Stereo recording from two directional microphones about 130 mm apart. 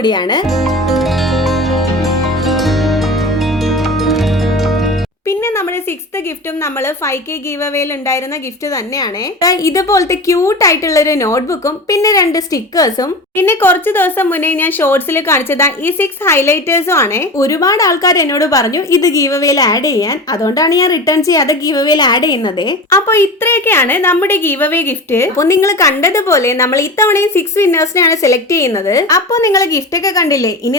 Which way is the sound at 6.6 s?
20° left (ahead or behind).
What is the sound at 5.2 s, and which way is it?
Music, 20° left (ahead or behind).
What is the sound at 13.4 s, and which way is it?
Speech, 15° left (ahead or behind).